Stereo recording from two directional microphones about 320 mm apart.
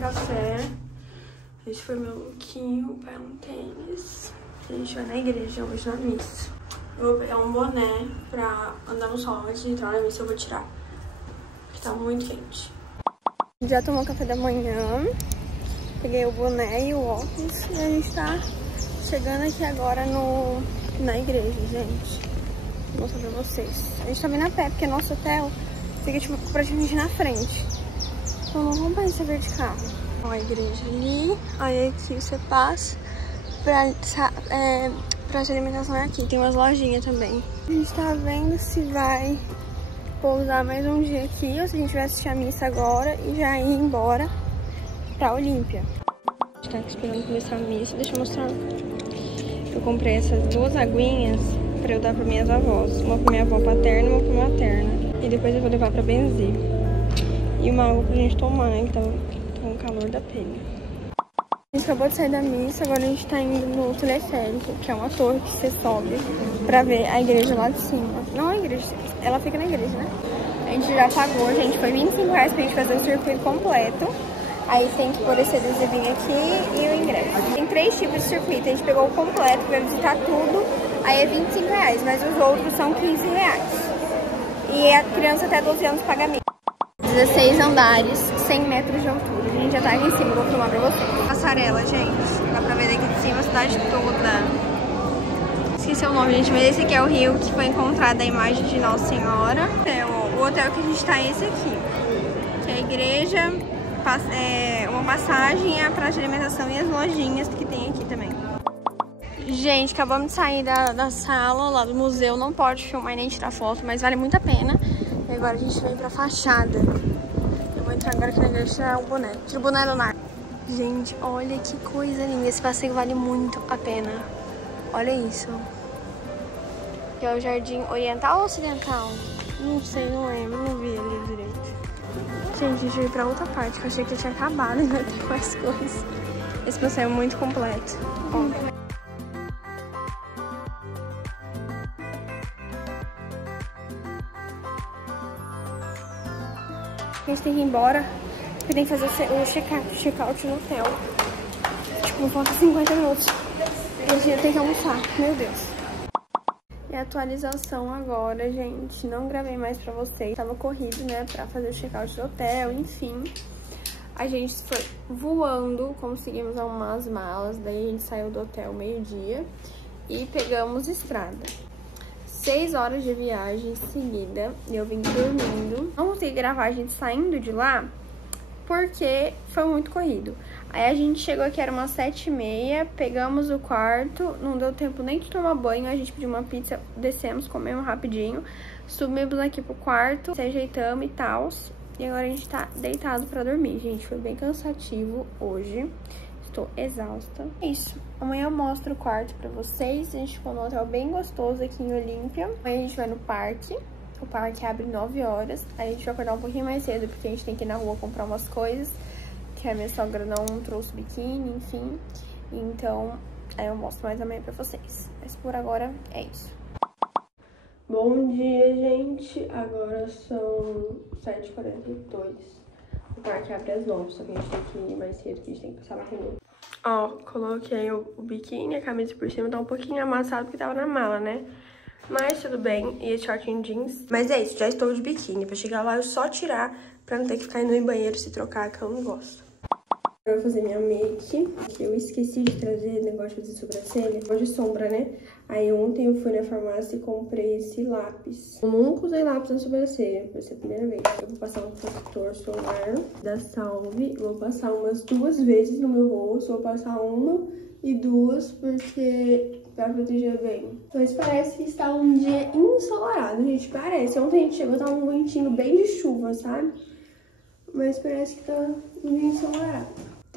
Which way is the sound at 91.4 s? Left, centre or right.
Centre.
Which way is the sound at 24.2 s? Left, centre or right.
Centre.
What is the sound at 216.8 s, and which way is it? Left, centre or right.
Plop, centre.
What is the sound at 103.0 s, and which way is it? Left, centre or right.
A woman's voice, centre.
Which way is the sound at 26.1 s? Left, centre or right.
Centre.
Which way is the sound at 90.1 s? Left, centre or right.
Centre.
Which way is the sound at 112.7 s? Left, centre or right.
Centre.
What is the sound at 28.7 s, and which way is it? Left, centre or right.
Speech, centre.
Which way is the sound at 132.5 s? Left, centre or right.
Centre.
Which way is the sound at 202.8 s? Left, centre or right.
Centre.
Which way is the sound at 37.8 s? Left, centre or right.
Centre.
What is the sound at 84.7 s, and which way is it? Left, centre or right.
A woman's voice, centre.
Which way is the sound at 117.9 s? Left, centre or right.
Centre.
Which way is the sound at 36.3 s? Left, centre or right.
Right.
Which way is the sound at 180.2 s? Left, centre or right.
Centre.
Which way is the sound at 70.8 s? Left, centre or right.
Centre.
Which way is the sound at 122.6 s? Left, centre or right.
Centre.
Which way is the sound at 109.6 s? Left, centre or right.
Centre.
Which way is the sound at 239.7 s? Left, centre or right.
Centre.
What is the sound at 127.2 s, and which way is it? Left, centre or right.
A woman's voice, centre.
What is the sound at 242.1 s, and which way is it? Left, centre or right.
Speech, centre.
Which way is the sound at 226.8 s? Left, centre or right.
Centre.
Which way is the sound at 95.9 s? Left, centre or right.
Centre.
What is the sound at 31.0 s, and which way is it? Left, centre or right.
Speech, centre.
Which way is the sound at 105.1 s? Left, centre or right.
Centre.